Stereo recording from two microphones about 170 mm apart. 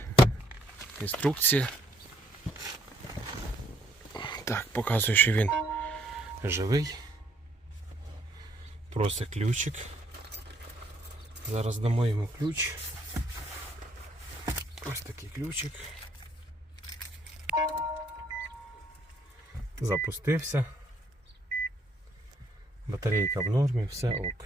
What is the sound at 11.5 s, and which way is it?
Speech, 40° right (ahead or behind).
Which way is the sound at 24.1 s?
35° right (ahead or behind).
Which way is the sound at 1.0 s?
10° left (ahead or behind).